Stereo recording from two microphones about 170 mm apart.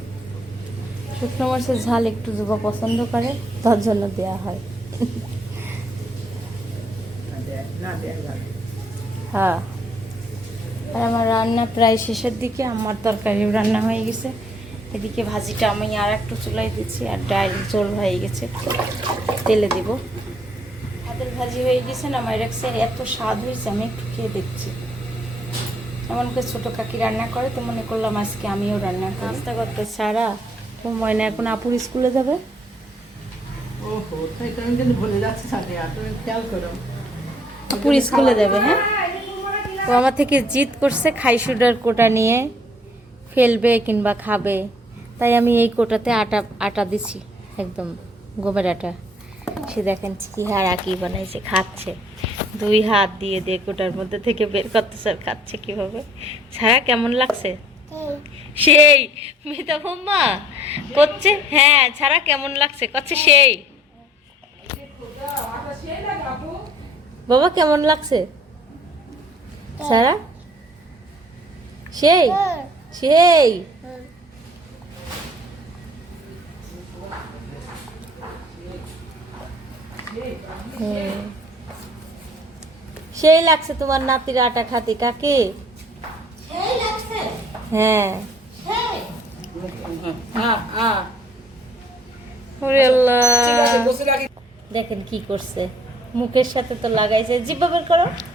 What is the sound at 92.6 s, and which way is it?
Speech, 15° right (ahead or behind).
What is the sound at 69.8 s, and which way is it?
A woman's voice, 25° right (ahead or behind).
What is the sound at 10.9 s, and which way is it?
Speech, 15° left (ahead or behind).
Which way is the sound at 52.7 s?
35° right (ahead or behind).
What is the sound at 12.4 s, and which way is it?
A woman's voice, 20° right (ahead or behind).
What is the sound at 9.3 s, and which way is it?
A woman's voice, 10° right (ahead or behind).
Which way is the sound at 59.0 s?
35° right (ahead or behind).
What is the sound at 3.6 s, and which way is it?
A woman's voice, 15° right (ahead or behind).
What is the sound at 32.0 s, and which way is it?
Speech, 25° right (ahead or behind).